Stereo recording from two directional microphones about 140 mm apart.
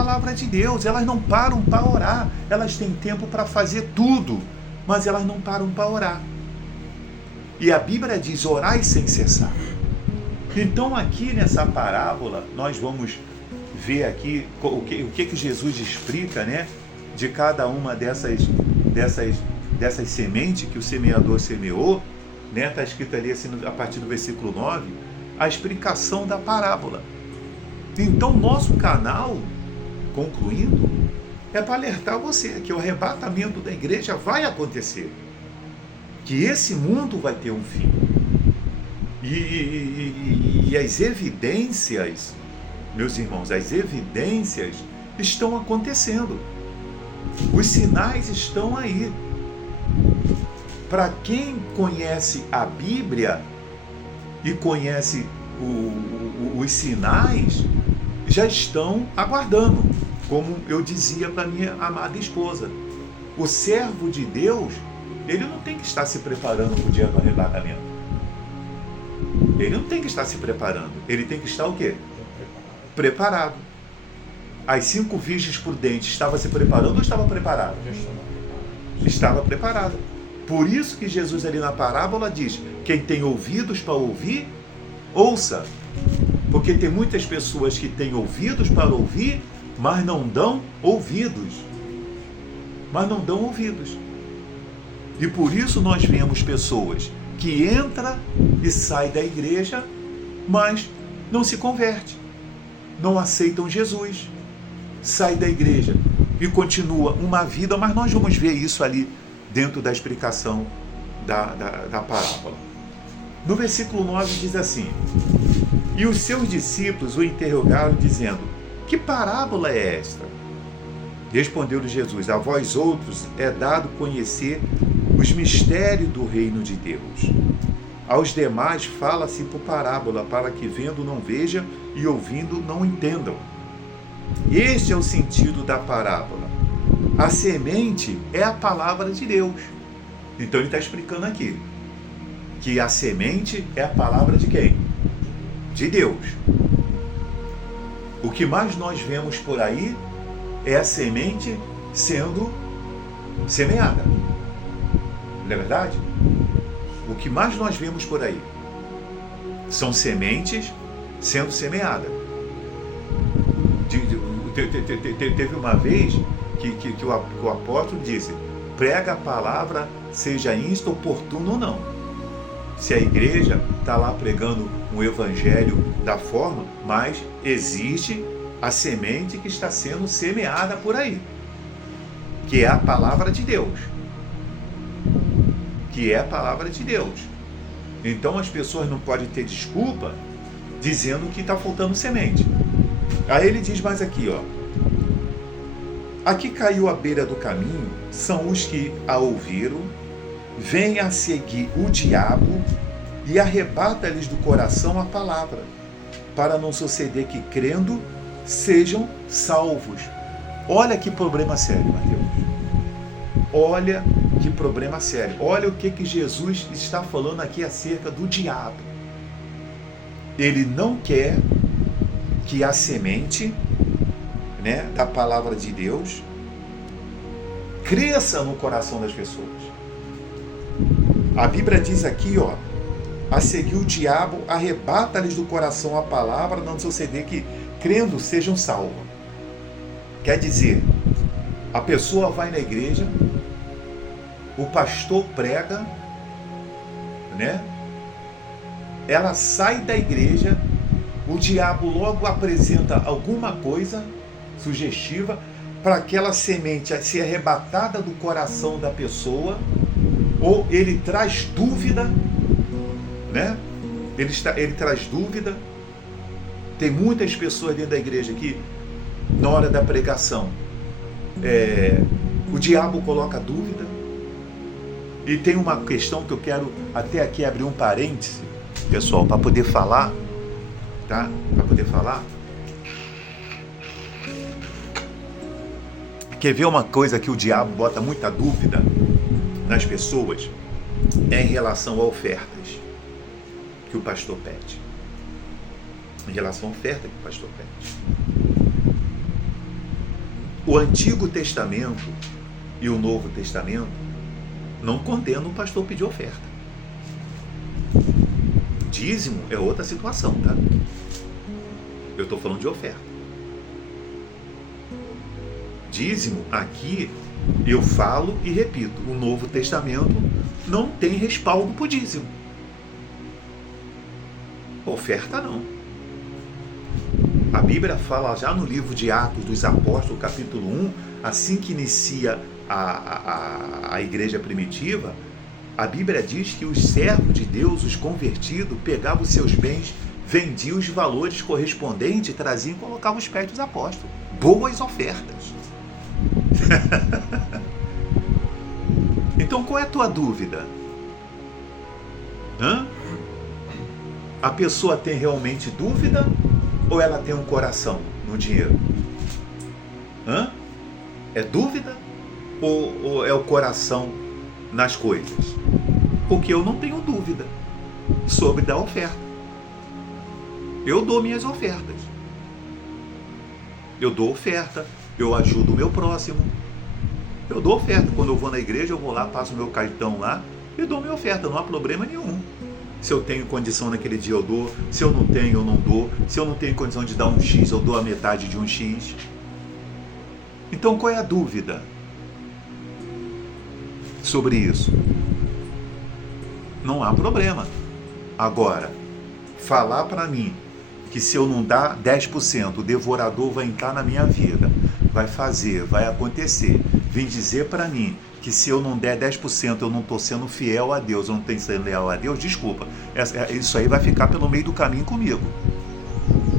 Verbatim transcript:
a palavra de Deus, elas não param para orar. Elas têm tempo para fazer tudo, mas elas não param para orar. E a Bíblia diz, orai sem cessar. Então aqui nessa parábola, nós vamos ver aqui o que, o que, que Jesus explica, né, de cada uma dessas, dessas, dessas sementes que o semeador semeou, né, está escrito ali assim, a partir do versículo nove, a explicação da parábola. Então nosso canal, concluindo, é para alertar você que o arrebatamento da igreja vai acontecer, que esse mundo vai ter um fim. E, e, e as evidências, meus irmãos, as evidências estão acontecendo. Os sinais estão aí. Para quem conhece a Bíblia e conhece o, o, os sinais, já estão aguardando. Como eu dizia para minha amada esposa, o servo de Deus, ele não tem que estar se preparando para o dia do arrebatamento. Ele não tem que estar se preparando. Ele tem que estar o quê? Preparado. As cinco virgens prudentes estavam se preparando ou estavam preparadas? Estava preparada. Por isso que Jesus ali na parábola diz, quem tem ouvidos para ouvir, ouça. Porque tem muitas pessoas que têm ouvidos para ouvir, mas não dão ouvidos. Mas não dão ouvidos. E por isso nós vemos pessoas que entram e saem da igreja, mas não se converte, não aceitam Jesus, sai da igreja e continua uma vida, mas nós vamos ver isso ali dentro da explicação da, da, da parábola. No versículo nove diz assim, e os seus discípulos o interrogaram dizendo, que parábola é esta? Respondeu-lhe Jesus, a vós outros é dado conhecer os mistérios do reino de Deus. Aos demais fala-se por parábola, para que vendo não vejam e ouvindo não entendam. Este é o sentido da parábola. A semente é a palavra de Deus. Então ele está explicando aqui que a semente é a palavra de quem? De Deus. O que mais nós vemos por aí é a semente sendo semeada. Não é verdade? O que mais nós vemos por aí são sementes sendo semeadas. Teve uma vez que, que, que o apóstolo disse, prega a palavra, seja insta, oportuno ou não. Se a igreja está lá pregando um evangelho da forma, mas existe a semente que está sendo semeada por aí, que é a palavra de Deus. Que é a palavra de Deus. Então as pessoas não podem ter desculpa dizendo que está faltando semente. Aí ele diz mais aqui, ó. Aqui caiu à beira do caminho, são os que a ouviram, vêm a seguir o diabo e arrebata-lhes do coração a palavra, para não suceder que, crendo, sejam salvos. Olha que problema sério, Mateus. Olha que problema sério. Olha o que, que Jesus está falando aqui acerca do diabo. ele não quer que a semente, né, da palavra de Deus cresça no coração das pessoas. A Bíblia diz aqui, ó, a seguir o diabo arrebata-lhes do coração a palavra, não suceder que, crendo, sejam salvos. Quer dizer, a pessoa vai na igreja, o pastor prega, né? Ela sai da igreja, o diabo logo apresenta alguma coisa sugestiva para aquela semente ser arrebatada do coração da pessoa, ou ele traz dúvida, né? Ele, está, ele traz dúvida. Tem muitas pessoas dentro da igreja que, na hora da pregação, é, o diabo coloca dúvida. E tem uma questão que eu quero até aqui abrir um parêntese, pessoal, para poder falar, tá? Para poder falar. Quer ver uma coisa que o diabo bota muita dúvida nas pessoas? É em relação a ofertas que o pastor pede. Em relação à oferta que o pastor pede. O Antigo Testamento e o Novo Testamento não condenam o pastor pedir oferta. Dízimo é outra situação, tá? Eu estou falando de oferta. Dízimo, aqui, eu falo e repito, o Novo Testamento não tem respaldo para o dízimo. Oferta não. A Bíblia fala já no livro de Atos dos Apóstolos, capítulo um, assim que inicia a, a, a igreja primitiva, a Bíblia diz que os servos de Deus, os convertidos, pegavam os seus bens, vendiam os valores correspondentes, traziam e colocavam os pés dos apóstolos. Boas ofertas. Então qual é a tua dúvida? Hã? A pessoa tem realmente dúvida ou ela tem um coração no dinheiro? Hã? É dúvida ou, ou é o coração nas coisas? Porque eu não tenho dúvida sobre dar oferta. Eu dou minhas ofertas. Eu dou oferta, eu ajudo o meu próximo. Eu dou oferta. Quando eu vou na igreja, eu vou lá, passo o meu cartão lá e dou minha oferta. Não há problema nenhum. Se eu tenho condição naquele dia, eu dou. Se eu não tenho, eu não dou. Se eu não tenho condição de dar um X, eu dou a metade de um X. Então, qual é a dúvida sobre isso? Não há problema. Agora, falar para mim que se eu não dar dez por cento, o devorador vai entrar na minha vida, vai fazer, vai acontecer. Vem dizer para mim que se eu não der dez por cento, eu não estou sendo fiel a Deus, eu não estou sendo leal a Deus, desculpa. Isso aí vai ficar pelo meio do caminho comigo.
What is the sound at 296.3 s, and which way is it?
Speech, 5° left (ahead or behind).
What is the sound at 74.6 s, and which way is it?
A man's voice, 15° left (ahead or behind).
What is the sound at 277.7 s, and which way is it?
Speech, 15° left (ahead or behind).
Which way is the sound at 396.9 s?
15° left (ahead or behind).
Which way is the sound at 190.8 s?
10° left (ahead or behind).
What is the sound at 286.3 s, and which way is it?
Speech, 10° left (ahead or behind).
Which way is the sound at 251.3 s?
10° left (ahead or behind).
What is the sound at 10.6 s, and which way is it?
Speech, 10° left (ahead or behind).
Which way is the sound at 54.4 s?
15° left (ahead or behind).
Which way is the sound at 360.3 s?
10° left (ahead or behind).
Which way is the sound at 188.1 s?
10° left (ahead or behind).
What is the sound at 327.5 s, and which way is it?
Speech, 10° left (ahead or behind).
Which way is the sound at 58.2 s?
10° left (ahead or behind).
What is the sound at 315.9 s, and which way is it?
Speech, 10° left (ahead or behind).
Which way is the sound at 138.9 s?
20° left (ahead or behind).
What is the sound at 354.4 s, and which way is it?
Speech, 15° left (ahead or behind).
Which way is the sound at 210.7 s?
20° left (ahead or behind).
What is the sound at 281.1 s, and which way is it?
Speech, 10° left (ahead or behind).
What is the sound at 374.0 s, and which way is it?
A man's voice, 10° left (ahead or behind).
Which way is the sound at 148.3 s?
15° left (ahead or behind).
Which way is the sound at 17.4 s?
15° left (ahead or behind).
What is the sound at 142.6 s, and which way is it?
Speech, 10° left (ahead or behind).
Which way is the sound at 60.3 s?
10° right (ahead or behind).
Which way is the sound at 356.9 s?
15° left (ahead or behind).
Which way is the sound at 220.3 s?
10° left (ahead or behind).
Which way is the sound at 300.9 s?
10° left (ahead or behind).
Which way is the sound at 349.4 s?
10° left (ahead or behind).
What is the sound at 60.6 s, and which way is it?
Speech, 10° left (ahead or behind).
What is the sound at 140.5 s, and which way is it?
Speech, 10° left (ahead or behind).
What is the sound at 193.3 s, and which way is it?
Speech, centre (ahead or behind).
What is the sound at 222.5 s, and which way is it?
Speech, 10° left (ahead or behind).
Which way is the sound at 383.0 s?
10° left (ahead or behind).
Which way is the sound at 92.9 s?
15° left (ahead or behind).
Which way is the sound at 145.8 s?
10° left (ahead or behind).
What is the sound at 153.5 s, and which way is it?
Speech, 10° left (ahead or behind).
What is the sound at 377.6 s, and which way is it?
A man's voice, 10° left (ahead or behind).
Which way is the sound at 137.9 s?
10° left (ahead or behind).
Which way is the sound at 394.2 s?
15° left (ahead or behind).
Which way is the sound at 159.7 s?
10° left (ahead or behind).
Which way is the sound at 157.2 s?
10° left (ahead or behind).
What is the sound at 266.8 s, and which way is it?
Speech, 10° left (ahead or behind).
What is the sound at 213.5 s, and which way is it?
Speech, 5° left (ahead or behind).